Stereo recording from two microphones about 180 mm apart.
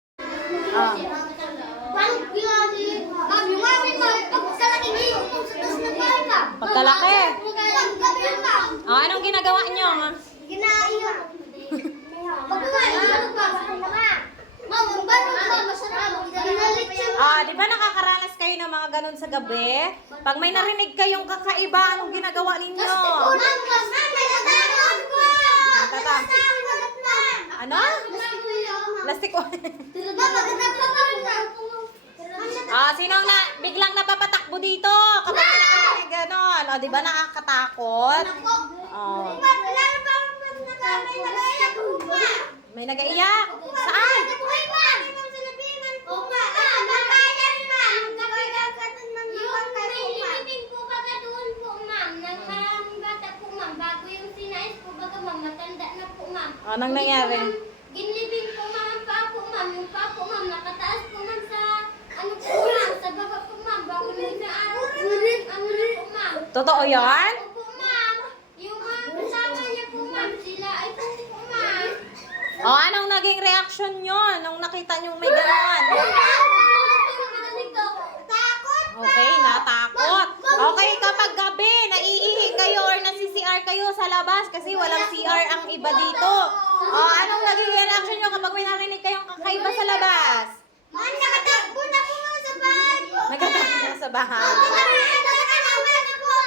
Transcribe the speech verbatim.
Ah. Pagkalaki. Oh, anong ginagawa niyo? Ginaiyo. Ah, di ba nakakaranas kayo ng mga ganun sa gabi? Pag may narinig kayong kakaiba, anong ginagawa ninyo? Tata. Ano? Plastic one. Ah, sino na biglang napapatakbo dito? Kapag nakakarinig ganon. O, di ba nakakatakot? Oh. May nagaiyak? Saan? Anong nangyari? Ginlibing po ma'am pa po ma'am. Yung pa po ma'am, nakataas po ma'am sa ano po ma'am, sa baba po ma'am. Bago na yung araw po ma'am. Totoo yan? Opo ma'am. Yung mga kasama niya po ma'am, sila ay po po ma'am. O, anong naging reaction nyo nung nakita nyo may gano'n? Okay, natakot. Okay, kapag gabi, naiihi kayo or nasi-C R kayo sa labas kasi walang C R ang iba dito. O, anong naging reaction nyo kapag may narinig kayong kakaiba sa labas? Man, nakatakbo na po sa bahay po. Nakatakbo na sa bahay.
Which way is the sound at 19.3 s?
15° left (ahead or behind).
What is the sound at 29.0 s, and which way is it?
A woman's voice, 10° left (ahead or behind).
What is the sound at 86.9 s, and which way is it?
Speech, 15° left (ahead or behind).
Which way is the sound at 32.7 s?
15° left (ahead or behind).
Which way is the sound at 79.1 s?
15° left (ahead or behind).